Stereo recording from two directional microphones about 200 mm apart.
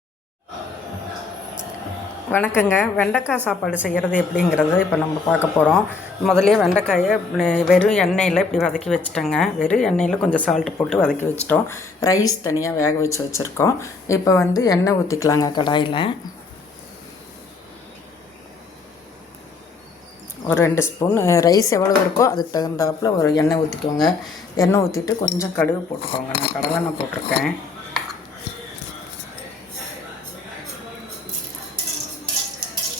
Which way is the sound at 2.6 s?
10° left (ahead or behind).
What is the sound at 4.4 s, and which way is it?
A woman's voice, 5° right (ahead or behind).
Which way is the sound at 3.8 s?
5° left (ahead or behind).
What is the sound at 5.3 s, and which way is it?
A woman's voice, 5° left (ahead or behind).